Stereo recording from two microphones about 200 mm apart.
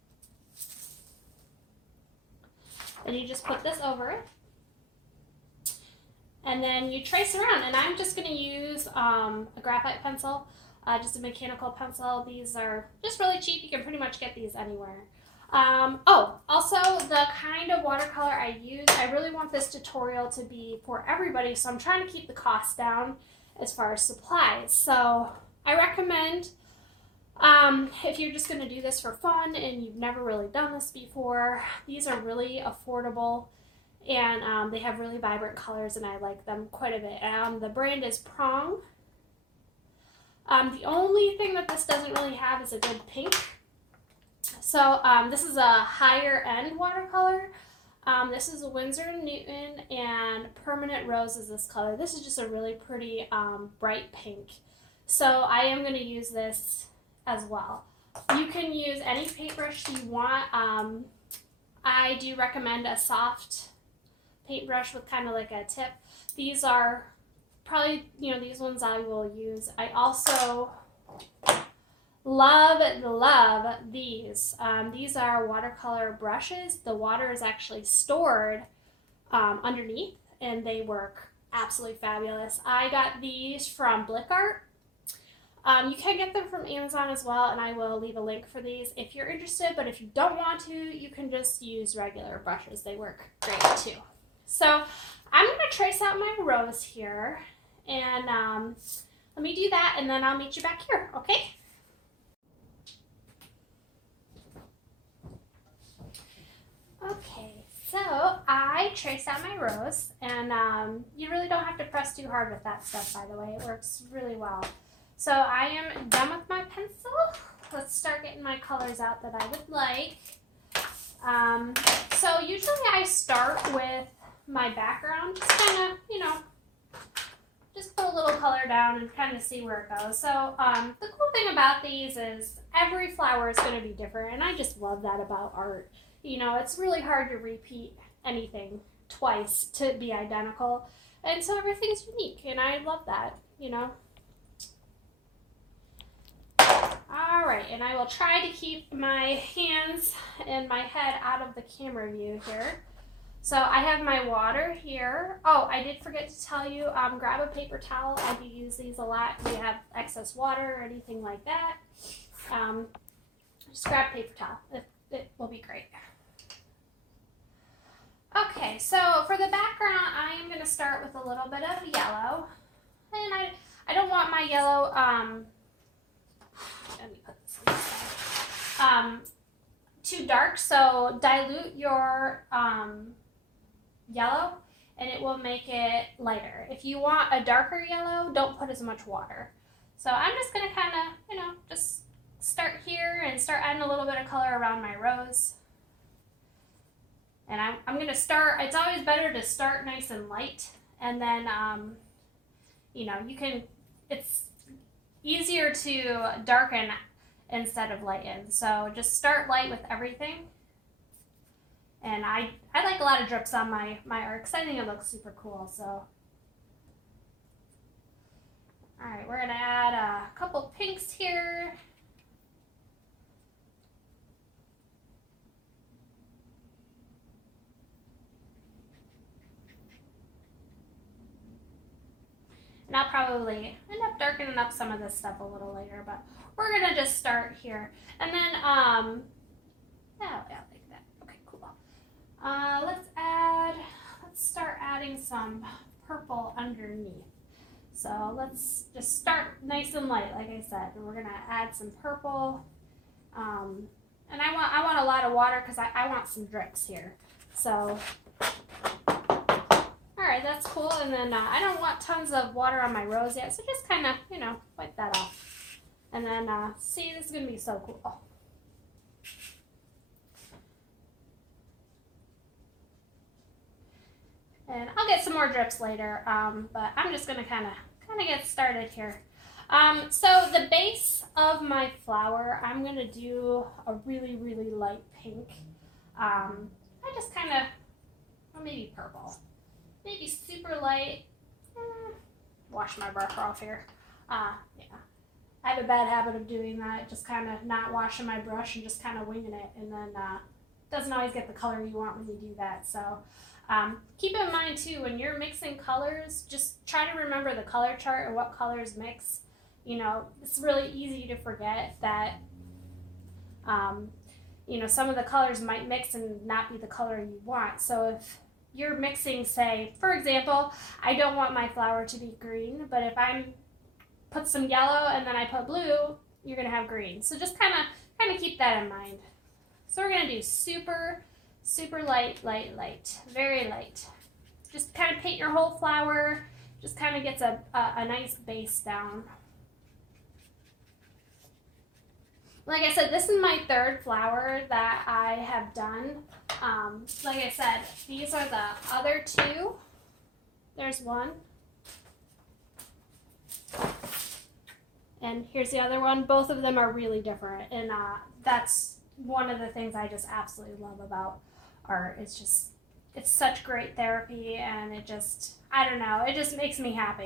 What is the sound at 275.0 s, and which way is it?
A woman's voice, 15° left (ahead or behind).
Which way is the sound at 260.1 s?
25° left (ahead or behind).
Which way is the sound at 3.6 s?
30° left (ahead or behind).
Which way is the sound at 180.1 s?
15° left (ahead or behind).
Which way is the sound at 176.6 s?
15° right (ahead or behind).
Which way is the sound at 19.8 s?
15° left (ahead or behind).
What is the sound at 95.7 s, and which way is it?
A woman's voice, 15° left (ahead or behind).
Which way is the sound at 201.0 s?
5° left (ahead or behind).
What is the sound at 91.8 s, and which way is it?
A woman's voice, 25° left (ahead or behind).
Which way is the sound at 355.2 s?
30° left (ahead or behind).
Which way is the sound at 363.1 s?
10° left (ahead or behind).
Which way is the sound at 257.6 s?
25° left (ahead or behind).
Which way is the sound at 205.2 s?
Centre (ahead or behind).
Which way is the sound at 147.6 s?
30° left (ahead or behind).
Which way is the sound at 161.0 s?
30° left (ahead or behind).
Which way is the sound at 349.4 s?
5° left (ahead or behind).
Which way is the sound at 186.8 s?
15° left (ahead or behind).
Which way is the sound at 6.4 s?
30° left (ahead or behind).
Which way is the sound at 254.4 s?
15° left (ahead or behind).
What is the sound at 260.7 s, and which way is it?
A woman's voice, 15° left (ahead or behind).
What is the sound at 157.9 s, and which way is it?
A woman's voice, 25° left (ahead or behind).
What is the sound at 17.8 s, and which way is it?
A woman's voice, 15° left (ahead or behind).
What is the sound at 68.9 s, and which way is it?
A woman's voice, 25° left (ahead or behind).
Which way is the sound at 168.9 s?
15° left (ahead or behind).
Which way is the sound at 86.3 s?
20° left (ahead or behind).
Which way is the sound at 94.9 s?
30° left (ahead or behind).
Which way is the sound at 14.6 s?
25° left (ahead or behind).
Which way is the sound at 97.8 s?
20° left (ahead or behind).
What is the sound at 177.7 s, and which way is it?
Dishes, centre (ahead or behind).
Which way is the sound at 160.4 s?
20° left (ahead or behind).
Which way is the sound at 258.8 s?
Centre (ahead or behind).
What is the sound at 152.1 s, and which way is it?
A woman's voice, 20° left (ahead or behind).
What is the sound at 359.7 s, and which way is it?
A woman's voice, 15° left (ahead or behind).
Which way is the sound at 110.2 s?
10° left (ahead or behind).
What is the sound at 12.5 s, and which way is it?
A woman's voice, 30° left (ahead or behind).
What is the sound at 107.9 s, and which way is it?
A woman's voice, 25° left (ahead or behind).